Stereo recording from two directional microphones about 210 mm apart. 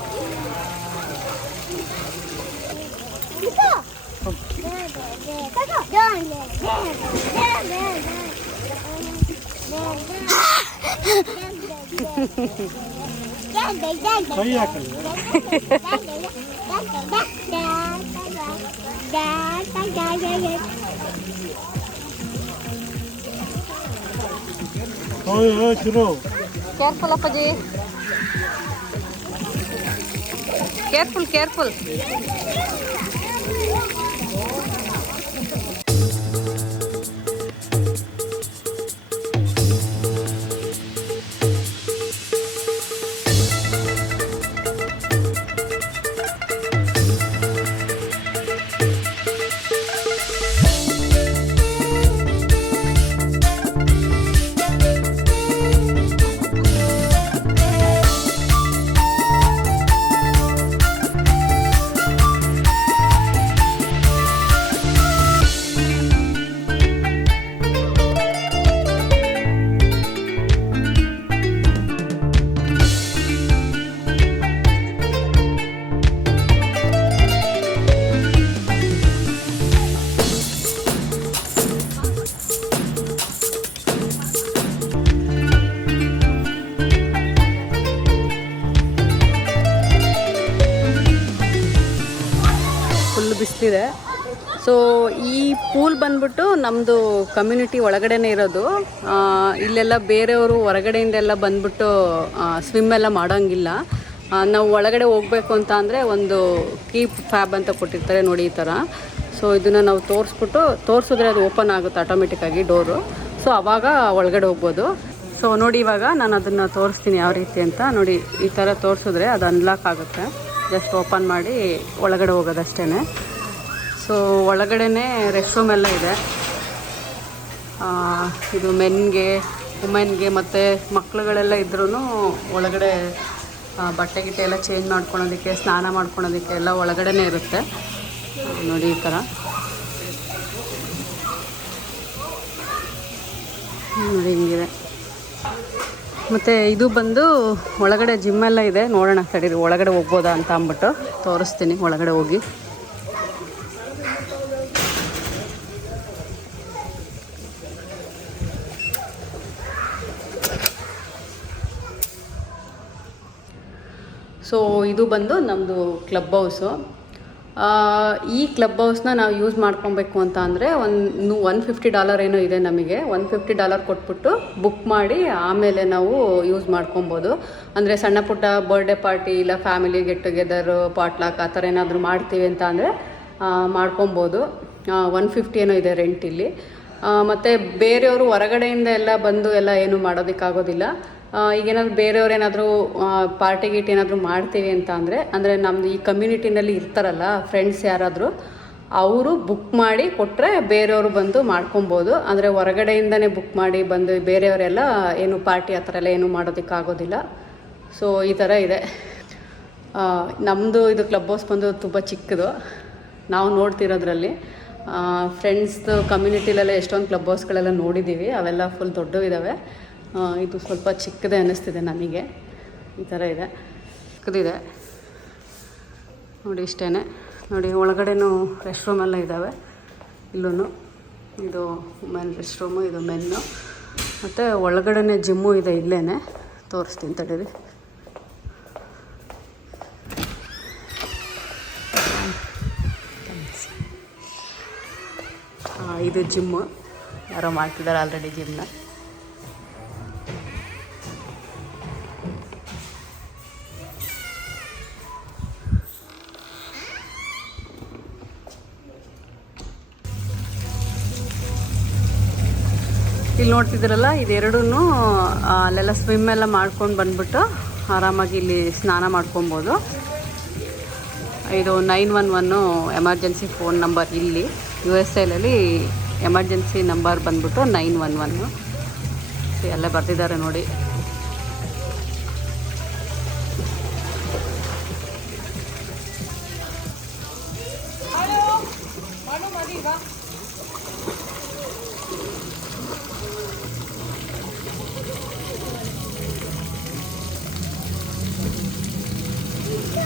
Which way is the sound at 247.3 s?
10° left (ahead or behind).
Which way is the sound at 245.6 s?
10° left (ahead or behind).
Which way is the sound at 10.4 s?
Centre (ahead or behind).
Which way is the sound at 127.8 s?
10° left (ahead or behind).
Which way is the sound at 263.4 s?
5° left (ahead or behind).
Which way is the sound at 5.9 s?
5° left (ahead or behind).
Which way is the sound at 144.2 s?
10° left (ahead or behind).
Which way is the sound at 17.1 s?
Centre (ahead or behind).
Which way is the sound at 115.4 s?
10° left (ahead or behind).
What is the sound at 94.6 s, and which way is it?
Speech, 5° left (ahead or behind).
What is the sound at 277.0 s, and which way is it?
Speech, 5° left (ahead or behind).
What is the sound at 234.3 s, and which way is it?
Speech, 5° left (ahead or behind).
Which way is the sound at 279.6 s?
5° left (ahead or behind).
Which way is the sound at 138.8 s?
5° left (ahead or behind).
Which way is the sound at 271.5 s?
5° left (ahead or behind).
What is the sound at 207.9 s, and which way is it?
A woman's voice, 5° right (ahead or behind).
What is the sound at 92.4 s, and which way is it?
Music, centre (ahead or behind).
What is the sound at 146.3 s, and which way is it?
Speech, 15° left (ahead or behind).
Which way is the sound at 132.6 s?
Centre (ahead or behind).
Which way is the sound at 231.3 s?
10° left (ahead or behind).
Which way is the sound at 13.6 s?
Centre (ahead or behind).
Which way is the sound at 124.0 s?
15° left (ahead or behind).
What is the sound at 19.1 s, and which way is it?
Speech, centre (ahead or behind).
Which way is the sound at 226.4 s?
5° left (ahead or behind).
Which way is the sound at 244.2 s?
35° left (ahead or behind).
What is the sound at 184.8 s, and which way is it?
A woman's voice, 5° right (ahead or behind).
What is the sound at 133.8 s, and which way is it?
Speech, 15° left (ahead or behind).